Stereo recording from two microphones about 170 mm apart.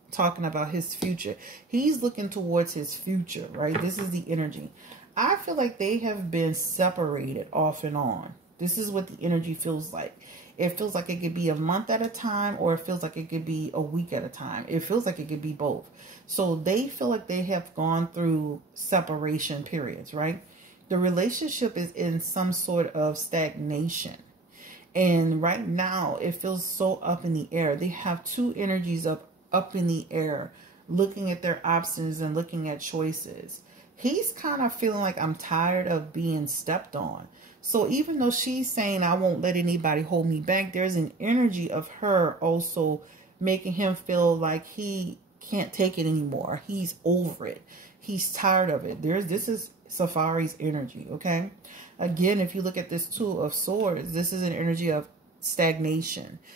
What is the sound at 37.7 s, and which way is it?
Speech, 55° right (ahead or behind).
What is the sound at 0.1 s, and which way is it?
A woman's voice, 55° right (ahead or behind).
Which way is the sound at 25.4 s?
50° right (ahead or behind).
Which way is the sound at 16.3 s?
50° right (ahead or behind).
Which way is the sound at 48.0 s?
55° right (ahead or behind).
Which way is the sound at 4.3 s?
50° right (ahead or behind).